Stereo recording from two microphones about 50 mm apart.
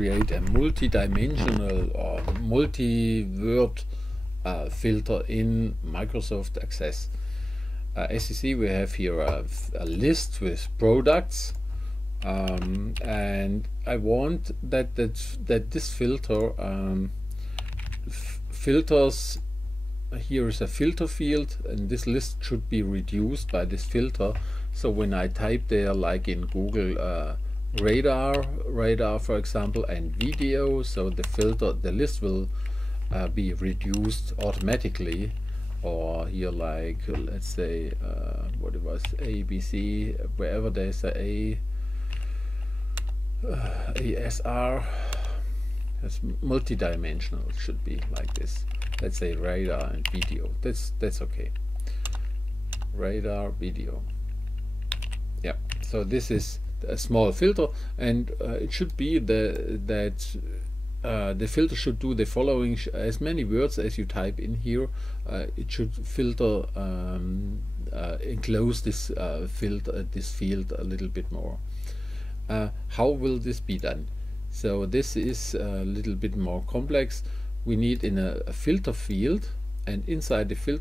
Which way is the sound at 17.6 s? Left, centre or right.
Left.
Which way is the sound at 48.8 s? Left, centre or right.
Left.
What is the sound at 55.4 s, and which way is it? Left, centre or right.
Speech, centre.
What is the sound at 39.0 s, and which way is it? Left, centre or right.
Speech, left.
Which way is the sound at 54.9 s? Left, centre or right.
Left.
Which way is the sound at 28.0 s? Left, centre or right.
Centre.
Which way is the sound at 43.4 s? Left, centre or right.
Centre.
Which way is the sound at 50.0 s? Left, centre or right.
Left.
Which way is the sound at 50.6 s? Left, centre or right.
Centre.